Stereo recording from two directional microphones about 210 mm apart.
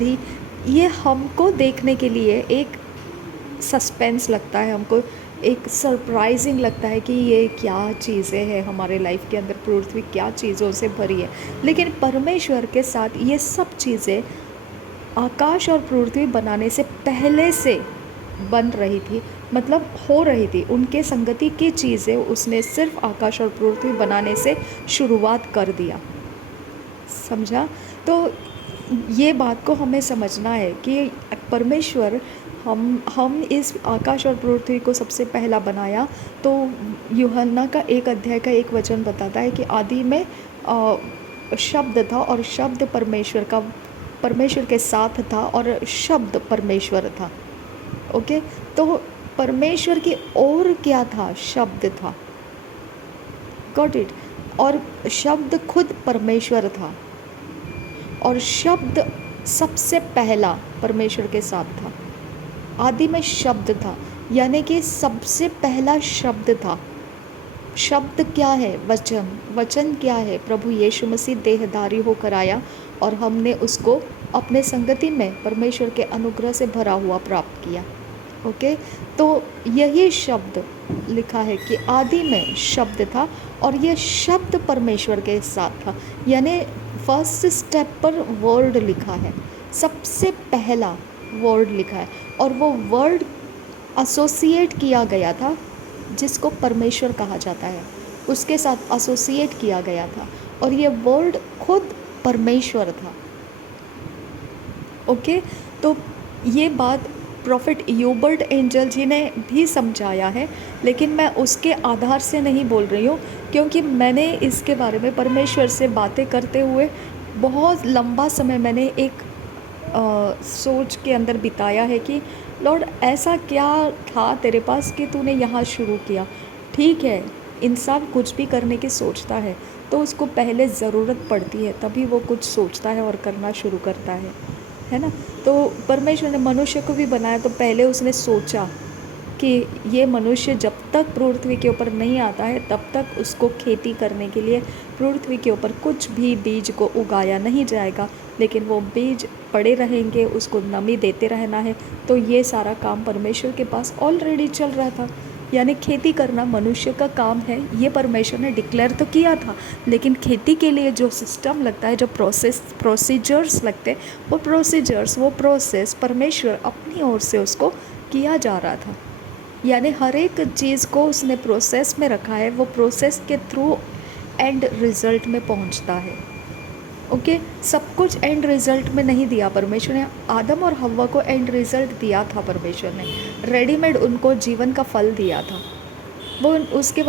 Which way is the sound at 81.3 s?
35° right (ahead or behind).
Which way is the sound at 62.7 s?
30° right (ahead or behind).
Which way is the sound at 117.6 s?
35° right (ahead or behind).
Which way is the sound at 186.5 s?
35° right (ahead or behind).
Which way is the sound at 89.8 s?
30° right (ahead or behind).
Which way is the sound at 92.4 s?
30° right (ahead or behind).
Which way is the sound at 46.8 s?
35° right (ahead or behind).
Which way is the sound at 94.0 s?
30° right (ahead or behind).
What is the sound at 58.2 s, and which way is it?
A woman's voice, 30° right (ahead or behind).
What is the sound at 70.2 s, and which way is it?
Speech, 30° right (ahead or behind).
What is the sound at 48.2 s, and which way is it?
A woman's voice, 30° right (ahead or behind).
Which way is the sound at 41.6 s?
30° right (ahead or behind).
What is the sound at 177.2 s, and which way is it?
A woman's voice, 35° right (ahead or behind).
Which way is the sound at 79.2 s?
30° right (ahead or behind).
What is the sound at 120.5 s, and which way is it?
Speech, 35° right (ahead or behind).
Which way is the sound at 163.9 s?
40° right (ahead or behind).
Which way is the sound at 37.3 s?
30° right (ahead or behind).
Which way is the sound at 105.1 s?
30° right (ahead or behind).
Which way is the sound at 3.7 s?
35° right (ahead or behind).